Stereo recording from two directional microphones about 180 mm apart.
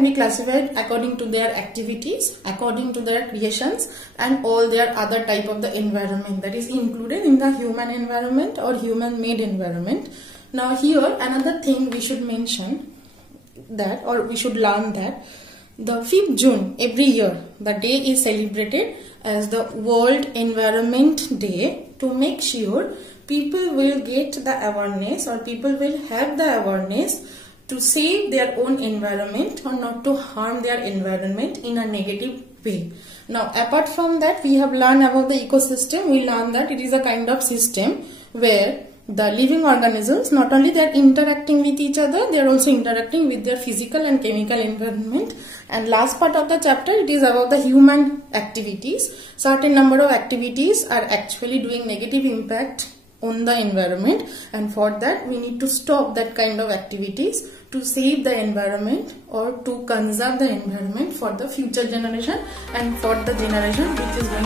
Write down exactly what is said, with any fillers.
be classified according to their activities, according to their creations, and all their other type of the environment that is included in the human environment or human made environment. Now here another thing we should mention that, or we should learn that the fifth June every year, the day is celebrated as the World Environment Day to make sure people will get the awareness, or people will have the awareness to save their own environment or not to harm their environment in a negative way. Now apart from that, we have learned about the ecosystem. We learned that it is a kind of system where the living organisms, not only they are interacting with each other, they are also interacting with their physical and chemical environment. And last part of the chapter, it is about the human activities. Certain number of activities are actually doing negative impact on the environment, and for that we need to stop that kind of activities to save the environment or to conserve the environment for the future generation and for the generation which is going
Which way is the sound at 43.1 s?
25° right (ahead or behind).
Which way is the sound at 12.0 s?
30° right (ahead or behind).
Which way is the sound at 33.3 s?
25° right (ahead or behind).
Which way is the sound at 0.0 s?
20° right (ahead or behind).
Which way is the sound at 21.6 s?
20° right (ahead or behind).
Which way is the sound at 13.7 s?
20° right (ahead or behind).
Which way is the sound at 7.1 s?
15° right (ahead or behind).